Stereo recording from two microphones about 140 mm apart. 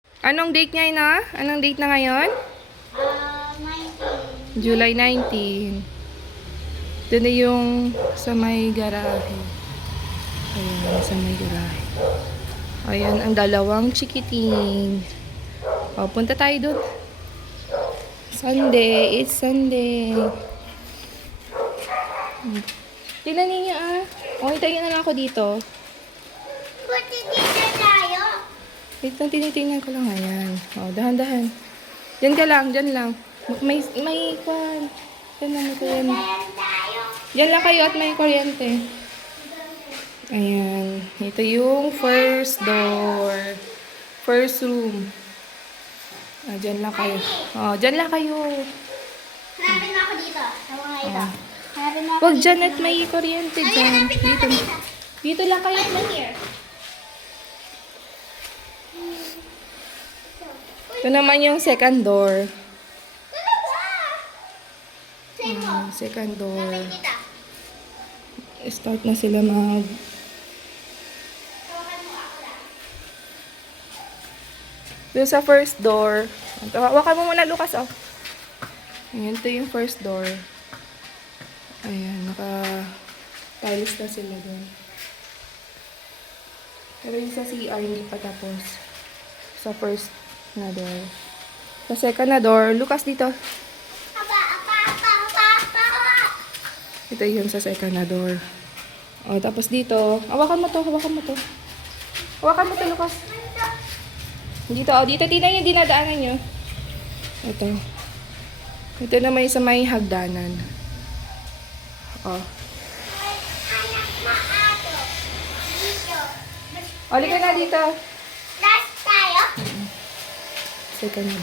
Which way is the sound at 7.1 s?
25° right (ahead or behind).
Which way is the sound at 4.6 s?
25° right (ahead or behind).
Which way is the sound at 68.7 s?
45° right (ahead or behind).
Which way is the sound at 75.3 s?
15° right (ahead or behind).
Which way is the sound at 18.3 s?
70° right (ahead or behind).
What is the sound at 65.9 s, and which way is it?
A woman's voice, centre (ahead or behind).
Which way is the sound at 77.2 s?
15° right (ahead or behind).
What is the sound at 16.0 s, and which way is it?
Speech, 35° right (ahead or behind).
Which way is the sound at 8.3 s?
5° right (ahead or behind).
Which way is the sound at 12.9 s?
20° right (ahead or behind).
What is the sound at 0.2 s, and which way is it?
A woman's voice, 15° right (ahead or behind).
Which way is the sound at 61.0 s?
40° right (ahead or behind).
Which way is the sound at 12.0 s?
55° right (ahead or behind).